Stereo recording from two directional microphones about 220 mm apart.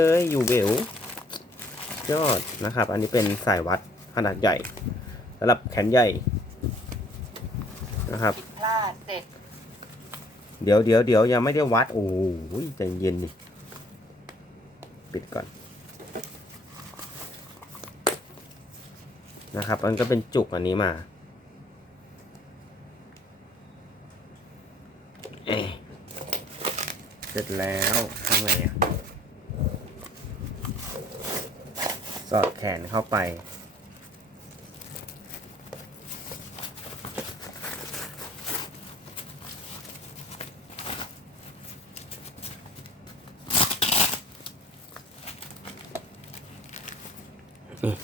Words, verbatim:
เลยอยู่เบลยอดนะครับอันนี้เป็นสายวัดขนาดใหญ่สำหรับแขนใหญ่นะครับพลาดเสร็จเดี๋ยวเดี๋ยวเดี๋ยวยังไม่ได้วัดโอ้ยใจเย็นดิปิดก่อนนะครับมันก็เป็นจุกอันนี้มาเอ๊ะเสร็จแล้วทำไงอ่ะสอดแขนเข้าไป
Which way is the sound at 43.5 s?
30° left (ahead or behind).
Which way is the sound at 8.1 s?
15° left (ahead or behind).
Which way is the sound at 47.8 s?
10° right (ahead or behind).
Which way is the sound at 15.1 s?
15° left (ahead or behind).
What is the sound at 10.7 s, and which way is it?
Speech, 15° left (ahead or behind).